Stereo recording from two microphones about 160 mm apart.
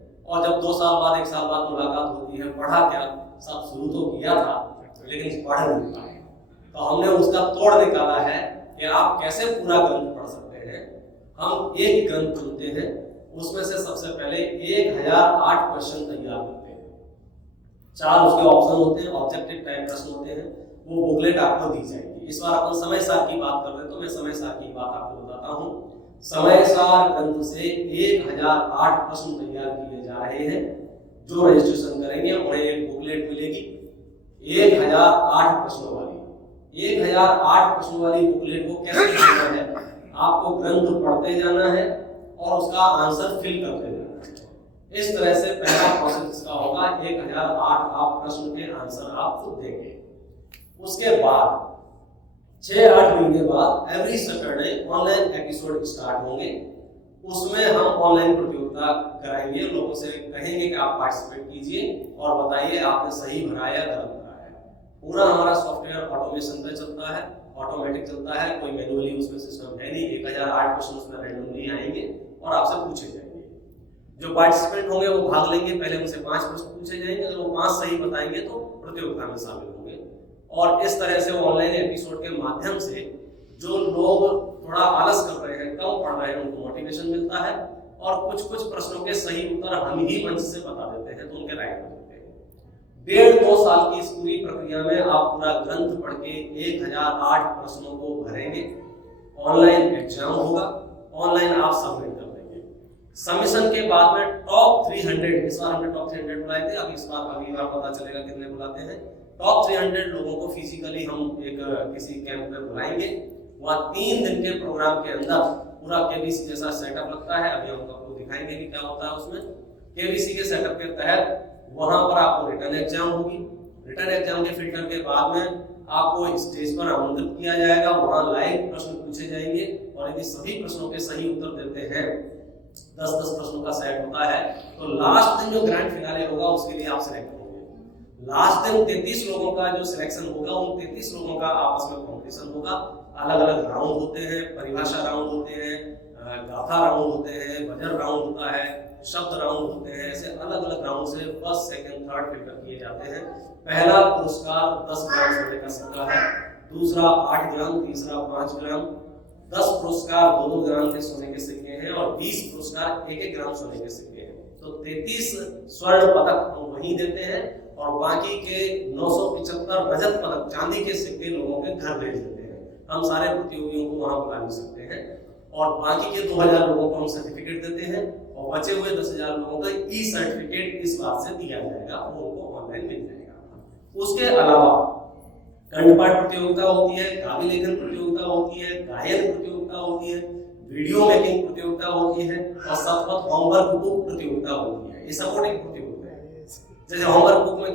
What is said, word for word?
और जब दो साल बाद एक साल बाद मुलाकात होती है, पढ़ा क्या, सब शुरू तो किया था लेकिन पढ़ नहीं पाए, तो हमने उसका तोड़ निकाला है कि आप कैसे पूरा ग्रंथ पढ़ सकते हैं। हम एक ग्रंथ चुनते हैं, उसमें से सबसे पहले एक हजार आठ क्वेश्चन तैयार करते हैं। चार उसके ऑप्शन होते हैं, ऑब्जेक्टिव टाइप प्रश्न होते हैं, वो बुकलेट आपको दी जाएगी। इस बार अपन समय सार की बात कर रहे हैं तो मैं समय सार की बात आपको बताता हूँ। समय सार ग्रंथ से एक हजार आठ प्रश्न तैयार किए जा रहे हैं। जो रजिस्ट्रेशन करेंगे उन्हें एक बुकलेट मिलेगी एक हजार आठ प्रश्नों वाली। एक हजार आठ प्रश्नों वाली बुकलेट को कैसे करना है, आपको ग्रंथ पढ़ते जाना है और उसका आंसर फिल करते जाना है। इस तरह से पहला प्रोसेस इसका होगा। एक हजार आठ आप प्रश्न के आंसर आप खुद देंगे। उसके बाद छह आठ दिन के बाद every Saturday online episode start होंगे। उसमें हम ऑनलाइन प्रतियोगिता कराएंगे, लोगों से कहेंगे कि आप पार्टिसिपेट कीजिए और बताइए आपने सही भरा या गलत भरा है। पूरा हमारा सॉफ्टवेयर ऑटोमेशन पे चलता है, ऑटोमेटिक चलता है, कोई मैनुअली उसमें सिस्टम है नहीं। एक हजार आठ क्वेश्चन उसमें रैंडमली आएंगे और आपसे पूछे जाएंगे। जो पार्टिसिपेंट होंगे वो भाग लेंगे, पहले उनसे पांच प्रश्न पूछे जाएंगे, अगर वो पांच सही बताएंगे तो प्रतियोगिता में शामिल होंगे। और इस तरह से ऑनलाइन एपिसोड के माध्यम से जो लोग थोड़ा आलस कर रहे हैं, कम पढ़ रहे हैं, उनको मोटिवेशन मिलता है और कुछ कुछ प्रश्नों के सही उत्तर हम ही मंच से बता देते हैं तो उनके राइट हो जाते हैं। डेढ़ दो साल की इस पूरी प्रक्रिया में आप पूरा ग्रंथ पढ़ के एक हजार आठ प्रश्नों को भरेंगे। ऑनलाइन एग्जाम होगा, ऑनलाइन आप सबमिट कर देंगे। सबमिशन के बाद में टॉप तीन सौ, इस बार हमने टॉप तीन सौ बुलाए थे, अब इस बार अगली बार पता चलेगा कितने बुलाते हैं। टॉप तीन सौ लोगों को फिजिकली हम एक किसी कैंप में बुलाएंगे। वहाँ तीन दिन के प्रोग्राम के अंदर पूरा केबीसी जैसा सेटअप लगता है, अभी हम आपको दिखाएंगे कि क्या होता है उसमें। केबीसी के सेटअप के तहत वहां पर आपको रिटर्न एग्जाम होगी। रिटर्न एग्जाम के फिल्टर के बाद में आपको स्टेज पर आमंत्रित किया जाएगा, वहां लाइव प्रश्न पूछे जाएंगे और यदि सभी प्रश्नों के सही उत्तर देते हैं, दस दस प्रश्नों का सेट होता है, तो लास्ट दिन जो ग्रैंड फिनाले होगा उसके लिए आप सिलेक्ट होंगे। लास्ट दिन तैंतीस लोगों का जो सिलेक्शन होगा, उन तैंतीस लोगों का आपस में कॉम्पिटिशन होगा। अलग अलग राउंड होते हैं, परिभाषा राउंड होते हैं, गाथा राउंड होते हैं, वजन राउंड होता है, शब्द राउंड होते हैं। ऐसे अलग अलग राउंड से फर्स्ट सेकंड थर्ड फिल्टर किए जाते हैं। पहला पुरस्कार दस ग्राम सोने का सिक्का है, दूसरा आठ ग्राम, तीसरा पांच ग्राम, दस पुरस्कार दो दो ग्राम के सोने के सिक्के हैं और बीस पुरस्कार एक एक ग्राम सोने के सिक्के हैं। तो तैंतीस स्वर्ण पदक हम वहीं देते हैं और बाकी के नौ सौ पिछहत्तर रजत पदक चांदी के सिक्के लोगों के घर भेज देते हैं। हम सारे प्रतियोगियों को वहां बुला नहीं सकते हैं और बाकी के दो हजार लोगों को हम सर्टिफिकेट देते हैं और बचे हुए दस हजार लोगों का ई सर्टिफिकेट इस बात से दिया जाएगा, वो उनको ऑनलाइन मिल जाएगा। उसके अलावा कंठपाठ प्रतियोगिता होती है, काव्य लेखन प्रतियोगिता होती है, गायन प्रतियोगिता होती है, वीडियो मेकिंग प्रतियोगिता होती है और सतपथ होमवर्क बुक प्रतियोगिता होती है। ये सपोर्टिंग प्रतियोगिता है। जैसे होमवर्क बुक में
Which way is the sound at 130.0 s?
20° left (ahead or behind).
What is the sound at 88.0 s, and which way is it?
A man's voice, 15° left (ahead or behind).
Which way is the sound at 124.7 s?
15° left (ahead or behind).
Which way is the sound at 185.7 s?
15° left (ahead or behind).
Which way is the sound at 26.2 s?
25° left (ahead or behind).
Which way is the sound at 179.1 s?
15° left (ahead or behind).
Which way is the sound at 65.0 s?
20° left (ahead or behind).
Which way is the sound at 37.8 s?
25° left (ahead or behind).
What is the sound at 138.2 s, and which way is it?
A man's voice, 20° left (ahead or behind).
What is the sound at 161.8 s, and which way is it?
A man's voice, 20° left (ahead or behind).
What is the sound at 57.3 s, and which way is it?
Speech, 25° left (ahead or behind).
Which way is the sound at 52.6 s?
25° left (ahead or behind).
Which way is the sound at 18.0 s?
25° left (ahead or behind).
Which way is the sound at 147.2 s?
20° left (ahead or behind).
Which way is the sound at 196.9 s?
20° left (ahead or behind).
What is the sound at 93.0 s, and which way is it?
A man's voice, 15° left (ahead or behind).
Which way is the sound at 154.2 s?
20° left (ahead or behind).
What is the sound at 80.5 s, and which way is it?
A man's voice, 20° left (ahead or behind).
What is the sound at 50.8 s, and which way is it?
Speech, 25° left (ahead or behind).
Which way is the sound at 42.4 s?
25° left (ahead or behind).